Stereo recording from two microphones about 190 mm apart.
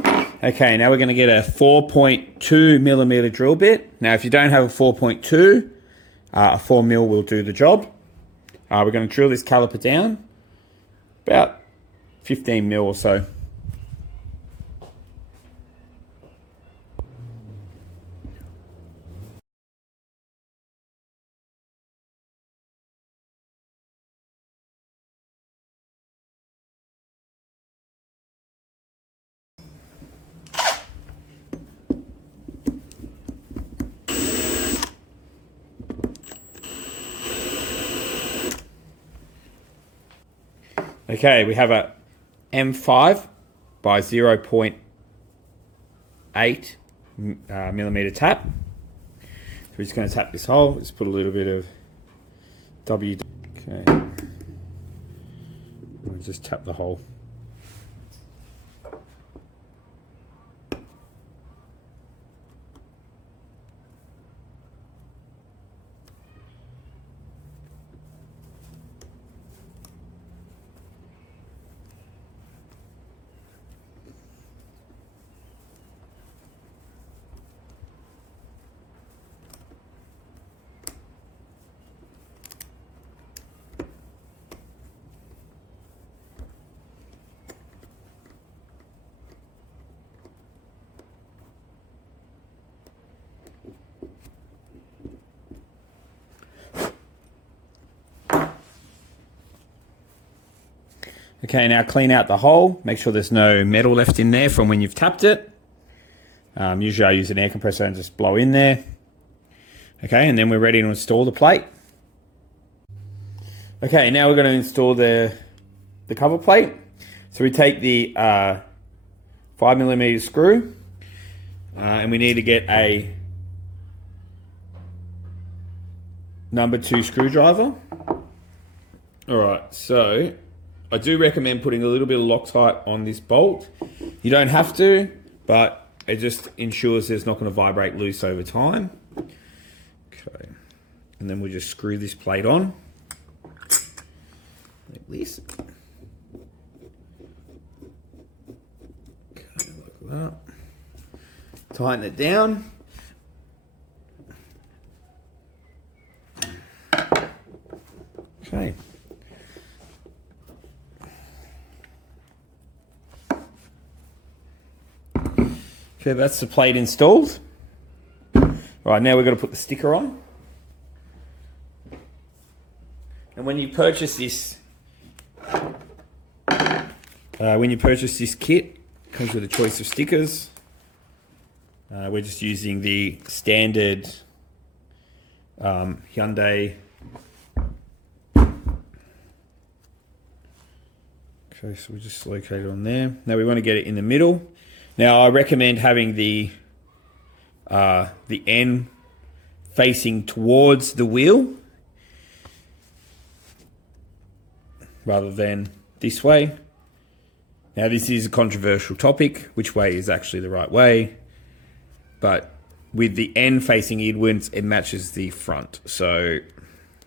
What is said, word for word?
Okay, now we're going to get a four point two millimeter drill bit. Now, if you don't have a four point two, uh, a four mil will do the job. Uh, we're going to drill this caliper down about fifteen mil or so. Okay, we have a M five by zero point eight uh, millimeter tap. So we're just going to tap this hole. Let's put a little bit of W. Okay, we'll just tap the hole. Okay, now clean out the hole. Make sure there's no metal left in there from when you've tapped it. Um, usually I use an air compressor and just blow in there. Okay, and then we're ready to install the plate. Okay, now we're going to install the, the cover plate. So we take the uh, five millimeter screw uh, and we need to get a number two screwdriver. All right, so I do recommend putting a little bit of Loctite on this bolt. You don't have to, but it just ensures it's not going to vibrate loose over time. Okay, and then we'll just screw this plate on like this. Okay, like that. Tighten it down. Okay. Okay, that's the plate installed. Right, now we're going to put the sticker on. And when you purchase this, uh, when you purchase this kit, it comes with a choice of stickers. Uh, we're just using the standard um, Hyundai. Okay, so we just locate it on there. Now we want to get it in the middle. Now I recommend having the uh, the N facing towards the wheel rather than this way. Now this is a controversial topic, which way is actually the right way, but with the N facing inwards, it matches the front. So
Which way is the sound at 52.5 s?
20° left (ahead or behind).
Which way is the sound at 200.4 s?
45° left (ahead or behind).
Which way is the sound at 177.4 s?
45° left (ahead or behind).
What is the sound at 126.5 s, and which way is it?
Speech, 20° left (ahead or behind).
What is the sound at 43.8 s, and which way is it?
Speech, 5° left (ahead or behind).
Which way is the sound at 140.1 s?
50° left (ahead or behind).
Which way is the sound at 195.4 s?
35° left (ahead or behind).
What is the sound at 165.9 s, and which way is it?
A man's voice, 45° left (ahead or behind).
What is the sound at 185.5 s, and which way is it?
Speech, 35° left (ahead or behind).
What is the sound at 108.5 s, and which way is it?
Speech, 25° left (ahead or behind).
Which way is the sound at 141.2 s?
45° left (ahead or behind).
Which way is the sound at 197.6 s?
45° left (ahead or behind).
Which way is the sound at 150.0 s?
55° left (ahead or behind).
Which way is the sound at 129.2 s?
50° left (ahead or behind).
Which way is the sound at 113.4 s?
15° left (ahead or behind).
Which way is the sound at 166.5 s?
25° left (ahead or behind).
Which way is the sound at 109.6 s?
40° left (ahead or behind).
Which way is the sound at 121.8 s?
55° left (ahead or behind).